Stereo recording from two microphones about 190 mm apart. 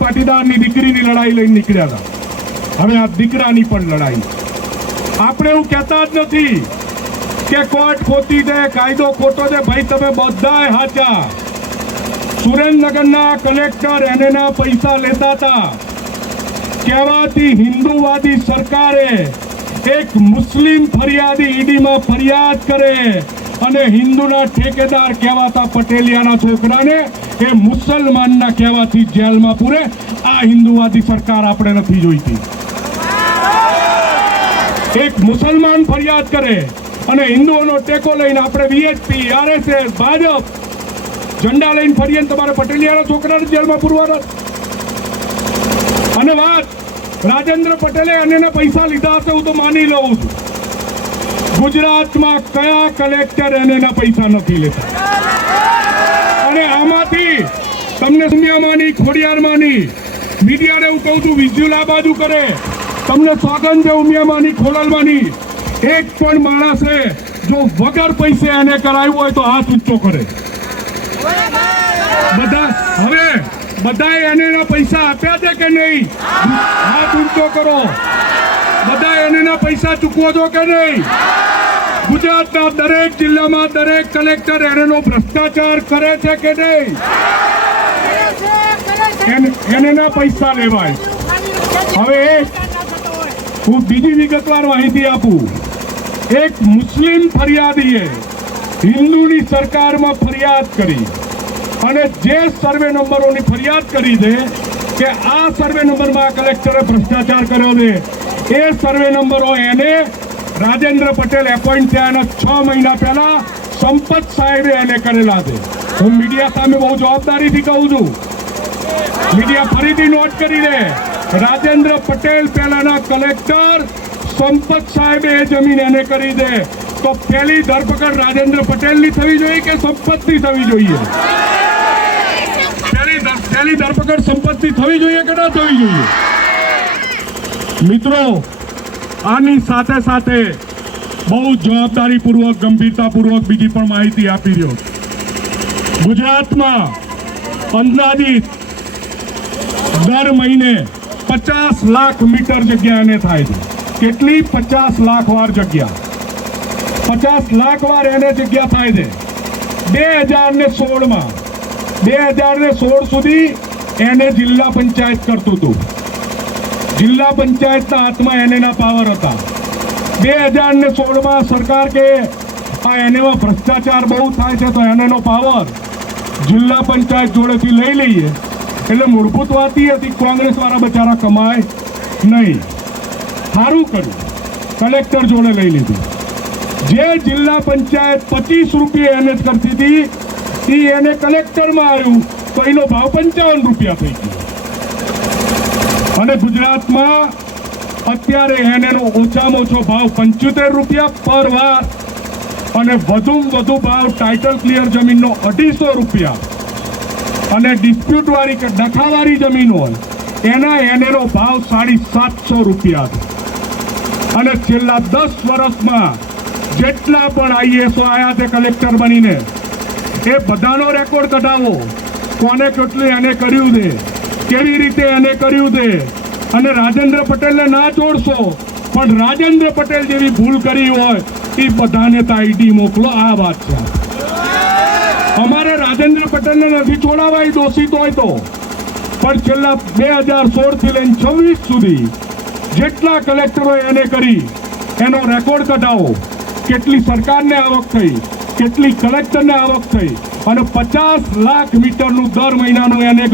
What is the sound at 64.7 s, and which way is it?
Speech, 35° left (ahead or behind).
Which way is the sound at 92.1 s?
50° left (ahead or behind).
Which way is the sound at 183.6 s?
45° left (ahead or behind).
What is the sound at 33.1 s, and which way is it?
Vehicle, 15° left (ahead or behind).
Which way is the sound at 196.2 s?
50° left (ahead or behind).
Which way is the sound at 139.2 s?
5° right (ahead or behind).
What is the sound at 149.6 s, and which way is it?
Speech, 40° right (ahead or behind).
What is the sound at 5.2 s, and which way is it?
Speech, 45° left (ahead or behind).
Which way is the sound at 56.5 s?
45° left (ahead or behind).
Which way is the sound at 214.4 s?
50° left (ahead or behind).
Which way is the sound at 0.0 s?
50° left (ahead or behind).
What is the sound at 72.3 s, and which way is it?
Speech, 55° left (ahead or behind).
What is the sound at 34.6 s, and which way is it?
Speech, 45° left (ahead or behind).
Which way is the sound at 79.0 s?
60° left (ahead or behind).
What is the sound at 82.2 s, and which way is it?
Speech, 50° left (ahead or behind).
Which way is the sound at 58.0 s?
50° left (ahead or behind).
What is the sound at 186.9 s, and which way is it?
Speech, 45° left (ahead or behind).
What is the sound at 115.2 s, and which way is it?
Speech, 50° left (ahead or behind).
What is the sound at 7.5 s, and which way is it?
Speech, 45° left (ahead or behind).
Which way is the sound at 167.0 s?
45° left (ahead or behind).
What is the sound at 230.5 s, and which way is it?
Speech, 45° left (ahead or behind).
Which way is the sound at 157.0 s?
45° left (ahead or behind).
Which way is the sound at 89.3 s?
50° left (ahead or behind).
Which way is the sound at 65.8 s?
55° left (ahead or behind).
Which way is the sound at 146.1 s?
45° right (ahead or behind).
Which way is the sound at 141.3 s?
40° right (ahead or behind).